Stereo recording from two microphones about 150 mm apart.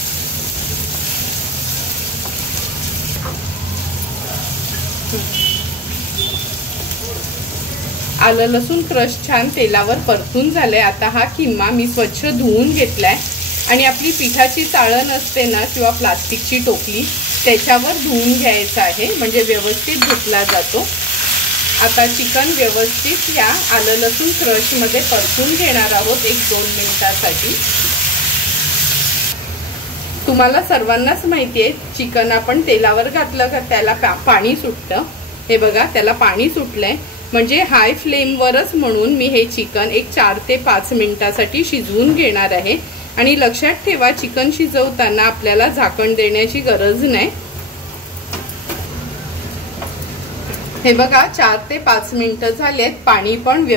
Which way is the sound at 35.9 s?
90° left.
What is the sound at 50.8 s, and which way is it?
A woman's voice, 90° left.